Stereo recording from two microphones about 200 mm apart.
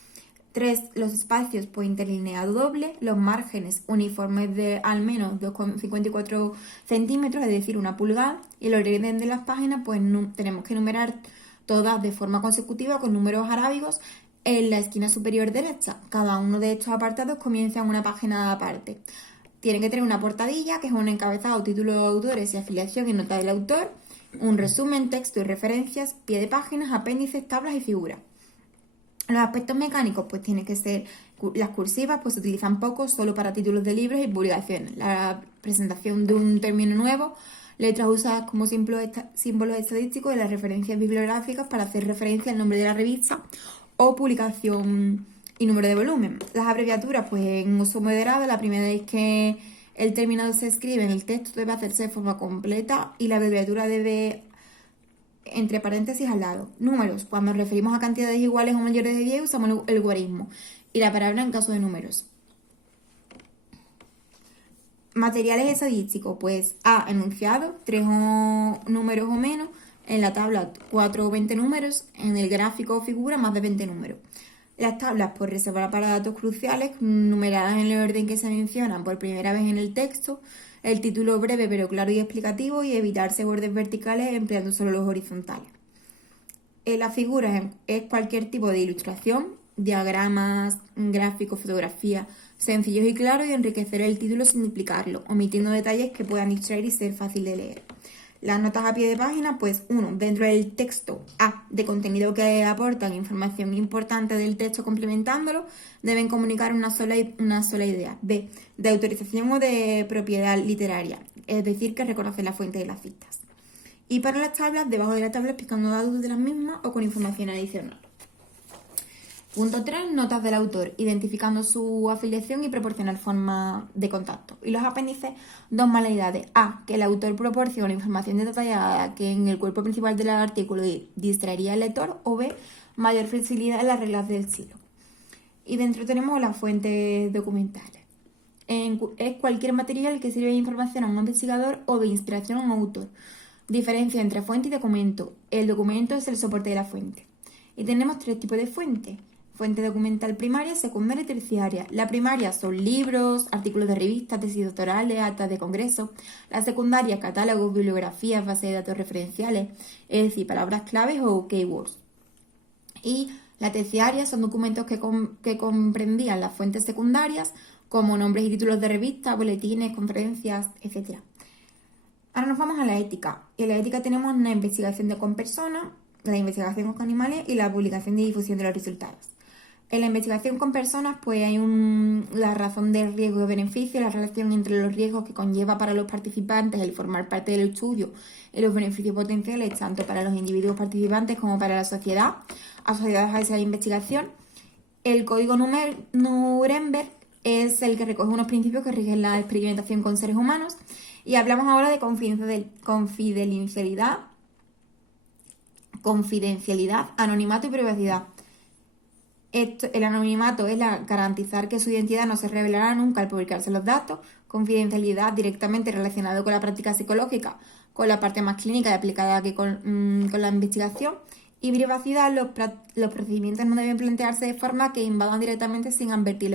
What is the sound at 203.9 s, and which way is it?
A woman's voice, 40° right (ahead or behind).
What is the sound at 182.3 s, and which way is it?
Speech, 40° right (ahead or behind).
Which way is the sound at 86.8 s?
45° right (ahead or behind).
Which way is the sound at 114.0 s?
45° right (ahead or behind).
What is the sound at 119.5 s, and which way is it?
Speech, 40° right (ahead or behind).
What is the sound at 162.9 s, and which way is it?
A woman's voice, 40° right (ahead or behind).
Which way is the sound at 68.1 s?
40° right (ahead or behind).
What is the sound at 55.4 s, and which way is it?
A woman's voice, 40° right (ahead or behind).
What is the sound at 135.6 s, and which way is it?
Speech, 40° right (ahead or behind).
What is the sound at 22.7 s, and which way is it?
A woman's voice, 40° right (ahead or behind).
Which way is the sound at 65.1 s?
45° right (ahead or behind).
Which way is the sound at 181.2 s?
40° right (ahead or behind).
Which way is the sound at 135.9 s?
40° right (ahead or behind).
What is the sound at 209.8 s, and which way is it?
A woman's voice, 40° right (ahead or behind).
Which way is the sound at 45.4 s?
40° right (ahead or behind).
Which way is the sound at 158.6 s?
40° right (ahead or behind).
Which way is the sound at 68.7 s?
40° right (ahead or behind).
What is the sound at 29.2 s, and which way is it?
A woman's voice, 45° right (ahead or behind).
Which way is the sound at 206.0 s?
35° right (ahead or behind).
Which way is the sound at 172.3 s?
40° right (ahead or behind).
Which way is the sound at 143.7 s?
40° right (ahead or behind).